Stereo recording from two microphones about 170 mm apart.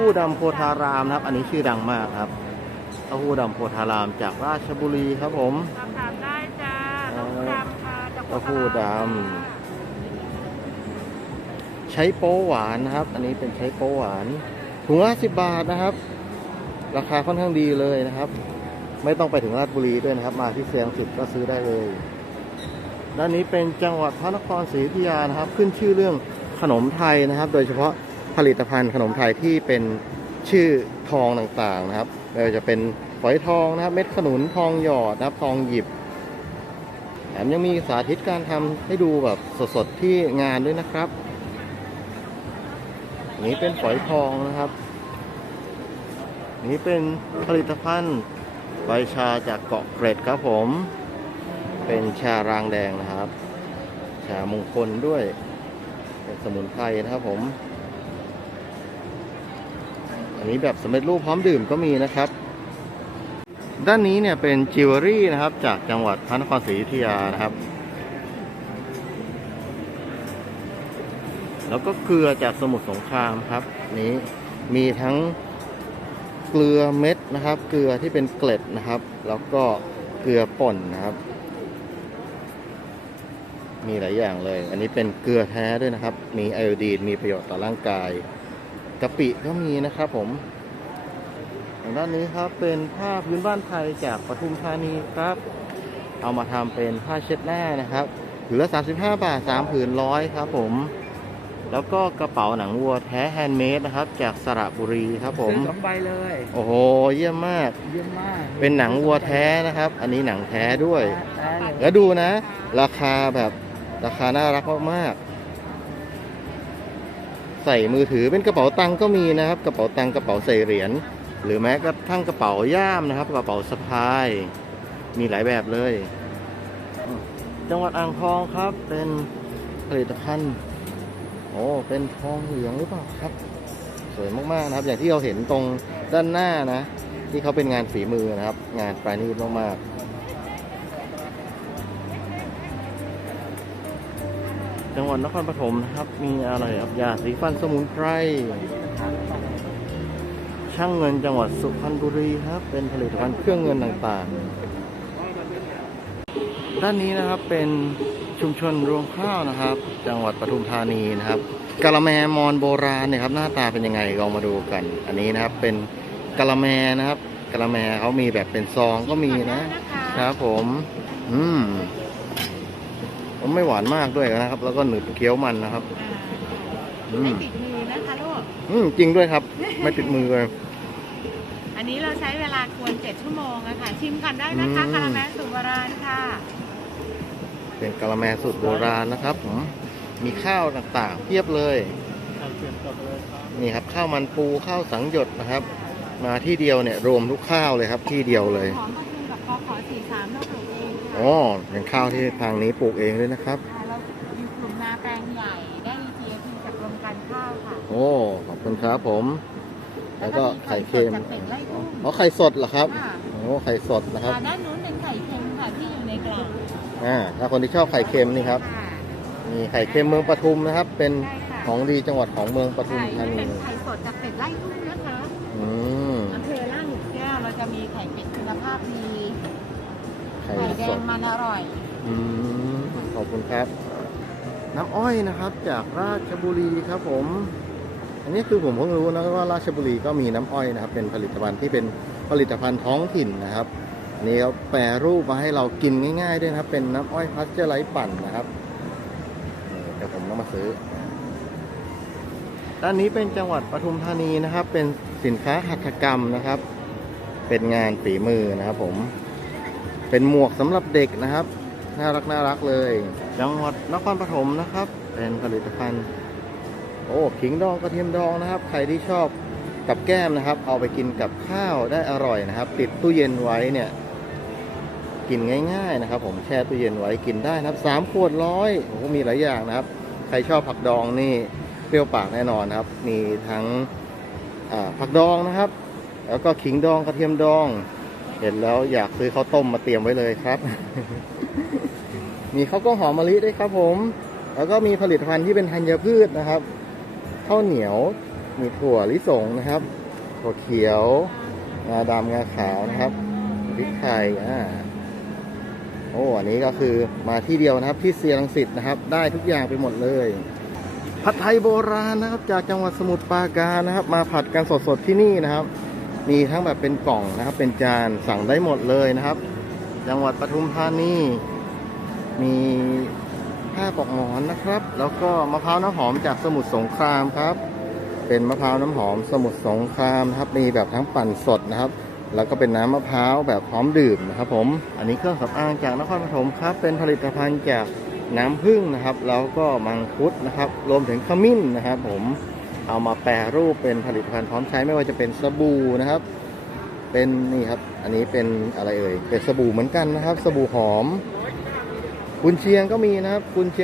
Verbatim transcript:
เต้าหู้ดำโพธารามครับอันนี้ชื่อดังมากครับเต้าหู้ดำโพธารามจากราชบุรีครับผมสอบถามได้จ้าเต้าหู้ดำค่ะเต้าหู้ดำใช้โป๊หวานนะครับอันนี้เป็นใช้โป๊หวานถุงละสิบบาทนะครับราคาค่อนข้างดีเลยนะครับไม่ต้องไปถึงราชบุรีด้วยนะครับมาที่เซียงสิบก็ซื้อได้เลยด้านนี้เป็นจังหวัดพระนครศรีอยุธยานะครับขึ้นชื่อเรื่องขนมไทยนะครับโดยเฉพาะผลิตภัณฑ์ขนมไทยที่เป็นชื่อทองต่างๆนะครับไม่ว่าจะเป็นฝอยทองนะครับเม็ดขนุนทองหยอดนะครับทองหยิบแถมยังมีสาธิตการทำให้ดูแบบสดๆที่งานด้วยนะครับนี่เป็นฝอยทองนะครับนี่เป็นผลิตภัณฑ์ใบชาจากเกาะเกร็ดครับผมเป็นชารางแดงนะครับชามงคลด้วยเป็นสมุนไพรนะครับผมอันนี้แบบสำเร็จรูปพร้อมดื่มก็มีนะครับด้านนี้เนี่ยเป็นจิวเวลรี่นะครับจากจังหวัดพระนครศรีอยุธยานะครับแล้วก็เกลือจากสมุทรสงครามครับนี้มีทั้งเกลือเม็ดนะครับเกลือที่เป็นเกล็ดนะครับแล้วก็เกลือป่นนะครับมีหลายอย่างเลยอันนี้เป็นเกลือแท้ด้วยนะครับมีไอโอดีนมีประโยชน์ต่อร่างกายกะปิก็มีนะครับผมทางด้านนี้ครับเป็นผ้าพื้นบ้านไทยจากปทุมธานีครับเอามาทำเป็นผ้าเช็ดหน้านะครับผืนละสามสิบห้าบาทสามผืนร้อยครับผมแล้วก็กระเป๋าหนังวัวแท้แฮนด์เมดนะครับจากสระบุรีครับผมซื้อสองใบเลยโอ้โหเยี่ยมมากเยี่ยมมากเป็นหนังวัวแท้นะครับอันนี้หนังแท้ด้วยแล้วดูนะราคาแบบราคาน่ารักมากๆใส่มือถือเป็นกระเป๋าตังค์ก็มีนะครับกระเป๋าตังค์กระเป๋าใส่เหรียญหรือแม้กระทั่งกระเป๋าย่ามนะครับกระเป๋าสะพายมีหลายแบบเลยจังหวัดอ่างทองครับเป็นผลิตภัณฑ์โอ้เป็นทองเหลืองหรือเปล่าครับสวยมากๆนะครับอย่างที่เราเห็นตรงด้านหน้านะที่เขาเป็นงานฝีมือนะครับงานประณีตมากๆจังหวัดนครปฐมนะครับมีอะไรครับยาสีฟันสมุนไพรช่างเงินจังหวัดสุพรรณบุรีครับเป็นผลิตภัณฑ์เครื่องเงินต่างๆด้านนี้นะครับเป็นชุมชนรวงข้าวนะครับจังหวัดปทุมธานีนะครับกะละแมมอนโบราณเนี่ยครับหน้าตาเป็นยังไงลองมาดูกันอันนี้นะครับเป็นกะละแมนะครับกะละแมเขามีแบบเป็นซองก็มีนะครับผมอืมผมไม่หวานมากด้วยนะครับแล้วก็หนึบเคี้ยวมันนะครับอืมไม่ติดมือนะคะลูกอืมจริงด้วยครับไม่ติดมือเลยอันนี้เราใช้เวลากวนเจ็ดชั่วโมงนะคะชิมกันได้นะคะกะละแมสูตรโบราณค่ะ เป็นกะละแมสูตรโบราณนะครับผมมีข้าวต่างๆเพียบเลยนี่ครับข้าวมันปูข้าวสังหยดนะครับมาที่เดียวเนี่ยรวมทุกข้าวเลยครับที่เดียวเลยของก็คือกับกขสี่สามเราปลูกเองค่ะอ๋อเป็นข้าวที่ทางนี้ปลูกเองเลยนะครับเราอยู่กลุ่มนาแปลงใหญ่ได้ จี เอ พี จากกรมการข้าวค่ะโอ้ขอบคุณครับผมแล้วก็ไข่เค็มอ๋อไข่สดเหรอครับโอ้ไข่สดนะครับด้านนู้นเป็นไข่เค็มค่ะที่อยู่ในกล่องอ่าถ้าคนที่ชอบไข่เค็มนี่ครับมีไข่เค็มเมืองปทุมนะครับเป็นของดีจังหวัดของเมืองปทุมธานีไข่สดจากเป็ดไร่ทุ่งนะคะอืมอำเภอลาดหลุมแก้วเราจะมีไข่เป็ดคุณภาพดีไข่แดงมันอร่อยอืมขอบคุณครับน้ำอ้อยนะครับจากราชบุรีครับผมอันนี้คือผมเพิ่งรู้นะว่าราชบุรีก็มีน้ำอ้อยนะครับเป็นผลิตภัณฑ์ที่เป็นผลิตภัณฑ์ท้องถิ่นนะครับนี่เขาแปรรูปมาให้เรากินง่ายๆด้วยนะครับเป็นน้ำอ้อยพาสเจอร์ไลซ์ปั่นนะครับเดี๋ยวผมต้องมาซื้อด้านนี้เป็นจังหวัดปทุมธานีนะครับเป็นสินค้าหัตถกรรมนะครับเป็นงานฝีมือนะครับผมเป็นหมวกสำหรับเด็กนะครับน่ารักน่ารักเลยจังหวัดนครปฐมนะครับเป็นผลิตภัณฑ์โอ้ขิงดองกระเทียมดองนะครับใครที่ชอบกับแก้มนะครับเอาไปกินกับข้าวได้อร่อยนะครับติดตู้เย็นไว้เนี่ยกินง่ายๆนะครับผมแช่ตู้เย็นไว้กินได้นะครับสามขวดร้อยโอ้มีหลายอย่างนะครับใครชอบผักดองนี่เปรี้ยวปากแน่นอนครับมีทั้งผักดองนะครับแล้วก็ขิงดองกระเทียมดองเห็นแล้วอยากซื้อข้าวต้มมาเตรียมไว้เลยครับ มีข้าวกล้องหอมมะลิด้วยครับผมแล้วก็มีผลิตภัณฑ์ที่เป็นธัญพืชนะครับข้าวเหนียวมีถั่วลิสงนะครับถั่วเขียวงาดำงาขาวนะครับพริกไทยอ่าโอ้อันนี้ก็คือมาที่เดียวนะครับที่เซียรังสิตนะครับได้ทุกอย่างไปหมดเลยผัดไทยโบราณนะครับจากจังหวัดสมุทรปราการนะครับมาผัดกันสดๆที่นี่นะครับมีทั้งแบบเป็นกล่องนะครับเป็นจานสั่งได้หมดเลยนะครับจังหวัดปทุมธานีมีผ้าปอกหมอนนะครับแล้วก็มะพร้าวน้ำหอมจากสมุทรสงครามครับเป็นมะพร้าวน้ำหอมสมุทรสงครามนะครับมีแบบทั้งปั่นสดนะครับแล้วก็เป็นน้ำมะพร้าวแบบพร้อมดื่มนะครับผมอันนี้เครื่องสำอางจากนครปฐมครับเป็นผลิตภัณฑ์จากน้ำผึ้งนะครับแล้วก็มังคุดนะครับรวมถึงขมิ้นนะครับผมเอามาแปรรูปเป็นผลิตภัณฑ์พร้อมใช้ไม่ว่าจะเป็นสบู่นะครับเป็นนี่ครับอันนี้เป็นอะไรเอ่ยเป็นสบู่เหมือนกันนะครับสบู่หอมกุนเชียงก็มีนะครับกุนเชียง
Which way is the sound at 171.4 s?
20° left (ahead or behind).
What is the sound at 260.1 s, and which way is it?
Speech, 15° left (ahead or behind).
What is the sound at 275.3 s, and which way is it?
Speech, centre (ahead or behind).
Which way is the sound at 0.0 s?
15° right (ahead or behind).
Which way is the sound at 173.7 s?
15° left (ahead or behind).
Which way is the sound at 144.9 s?
10° right (ahead or behind).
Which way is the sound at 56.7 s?
Centre (ahead or behind).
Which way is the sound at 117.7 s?
5° right (ahead or behind).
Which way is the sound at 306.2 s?
20° left (ahead or behind).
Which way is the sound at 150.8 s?
10° right (ahead or behind).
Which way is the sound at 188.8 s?
5° left (ahead or behind).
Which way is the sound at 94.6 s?
10° right (ahead or behind).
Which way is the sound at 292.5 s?
10° left (ahead or behind).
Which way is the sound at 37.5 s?
Centre (ahead or behind).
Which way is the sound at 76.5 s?
5° left (ahead or behind).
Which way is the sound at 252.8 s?
Centre (ahead or behind).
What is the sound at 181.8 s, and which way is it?
Speech, centre (ahead or behind).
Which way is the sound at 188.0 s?
5° left (ahead or behind).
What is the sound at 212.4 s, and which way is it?
Speech, 30° left (ahead or behind).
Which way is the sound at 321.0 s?
55° left (ahead or behind).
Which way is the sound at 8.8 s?
15° right (ahead or behind).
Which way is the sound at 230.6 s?
30° left (ahead or behind).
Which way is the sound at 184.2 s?
10° left (ahead or behind).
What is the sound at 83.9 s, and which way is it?
Speech, 5° right (ahead or behind).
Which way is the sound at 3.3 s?
10° right (ahead or behind).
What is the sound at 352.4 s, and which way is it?
Speech, 10° left (ahead or behind).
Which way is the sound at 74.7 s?
Centre (ahead or behind).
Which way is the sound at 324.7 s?
10° left (ahead or behind).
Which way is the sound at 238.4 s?
10° right (ahead or behind).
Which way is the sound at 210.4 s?
35° left (ahead or behind).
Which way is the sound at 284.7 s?
10° left (ahead or behind).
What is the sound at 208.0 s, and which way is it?
Speech, 35° left (ahead or behind).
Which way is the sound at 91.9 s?
20° right (ahead or behind).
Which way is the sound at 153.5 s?
10° right (ahead or behind).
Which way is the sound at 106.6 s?
Centre (ahead or behind).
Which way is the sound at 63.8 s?
5° right (ahead or behind).